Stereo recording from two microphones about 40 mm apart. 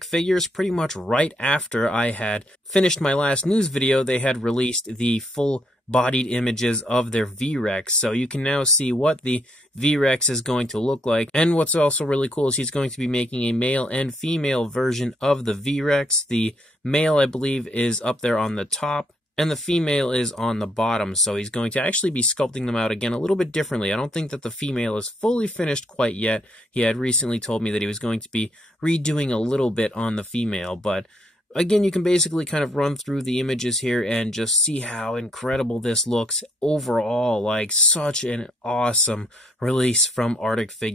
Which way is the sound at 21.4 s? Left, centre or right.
Centre.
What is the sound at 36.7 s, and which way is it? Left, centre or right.
Speech, centre.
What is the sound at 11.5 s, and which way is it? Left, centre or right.
Speech, left.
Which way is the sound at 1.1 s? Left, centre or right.
Left.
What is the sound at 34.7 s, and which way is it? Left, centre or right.
Speech, left.